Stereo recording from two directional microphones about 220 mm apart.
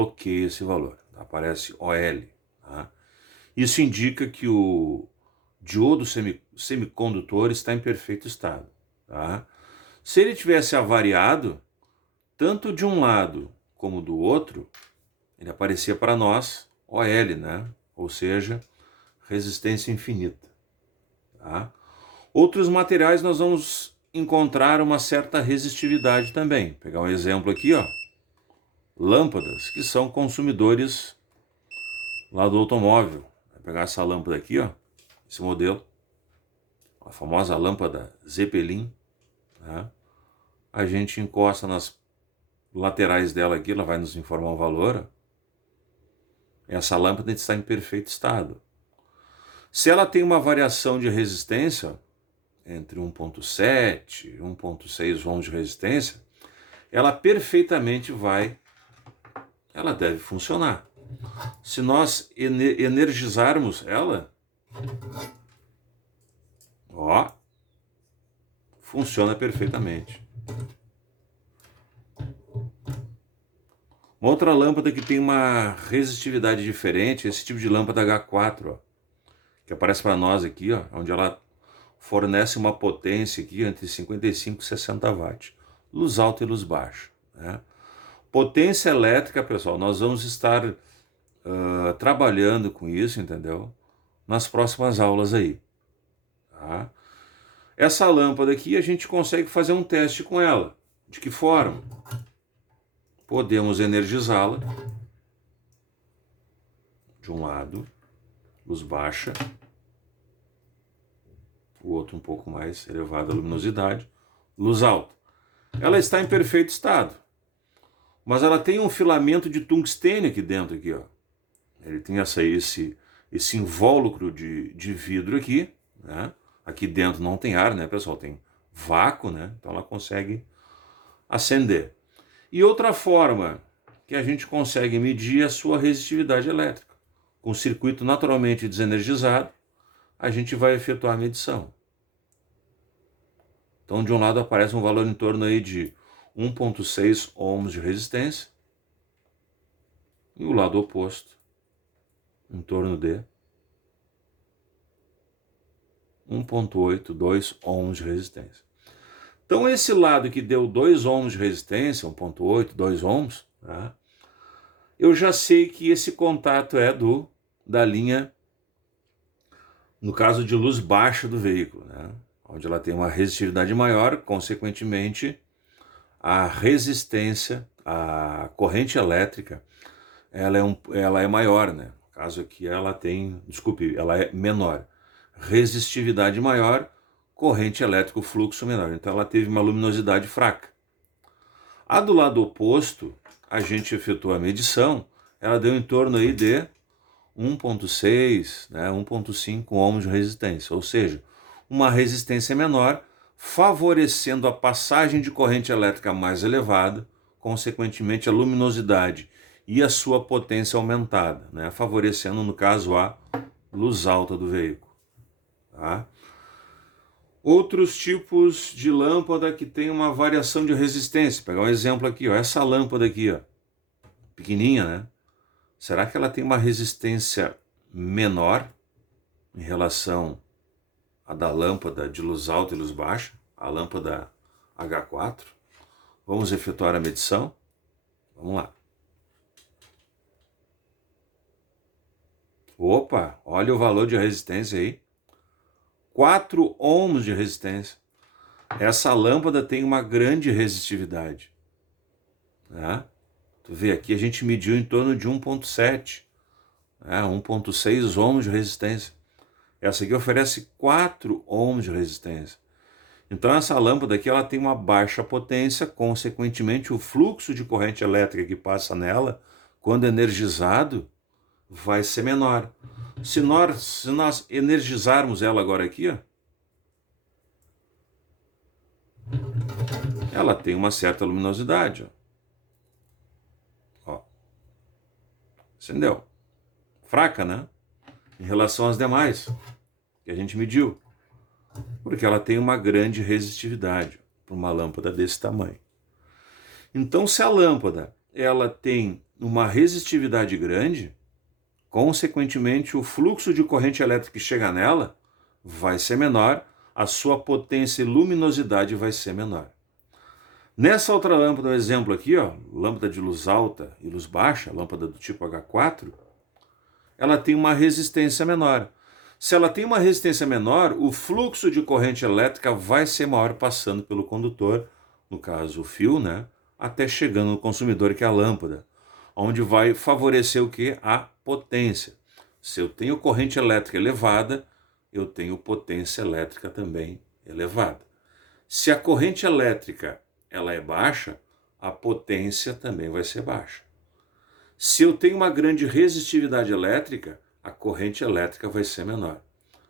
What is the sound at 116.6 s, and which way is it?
Speech, 45° right (ahead or behind).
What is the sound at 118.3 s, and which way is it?
Speech, 50° right (ahead or behind).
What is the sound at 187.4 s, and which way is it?
Speech, 45° right (ahead or behind).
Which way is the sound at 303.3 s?
45° right (ahead or behind).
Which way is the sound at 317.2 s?
50° right (ahead or behind).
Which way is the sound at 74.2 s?
45° right (ahead or behind).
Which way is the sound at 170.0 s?
40° right (ahead or behind).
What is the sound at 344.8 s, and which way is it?
Speech, 50° right (ahead or behind).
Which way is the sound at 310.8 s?
50° right (ahead or behind).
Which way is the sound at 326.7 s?
50° right (ahead or behind).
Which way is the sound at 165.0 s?
40° right (ahead or behind).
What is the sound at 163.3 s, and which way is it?
Speech, 45° right (ahead or behind).